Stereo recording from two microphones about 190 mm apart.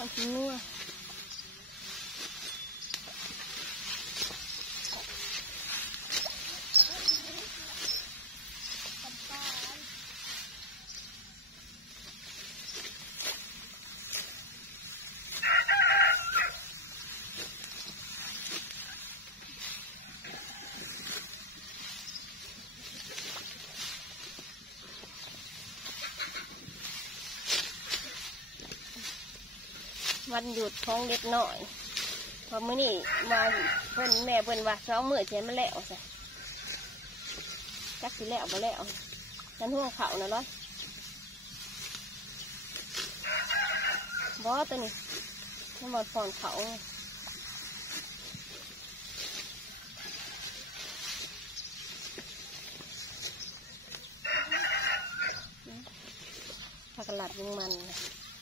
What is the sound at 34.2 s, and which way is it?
Speech, 10° right (ahead or behind).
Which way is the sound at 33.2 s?
10° right (ahead or behind).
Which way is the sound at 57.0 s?
15° right (ahead or behind).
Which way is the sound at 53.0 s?
15° left (ahead or behind).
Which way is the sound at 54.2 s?
60° left (ahead or behind).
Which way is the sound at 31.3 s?
5° right (ahead or behind).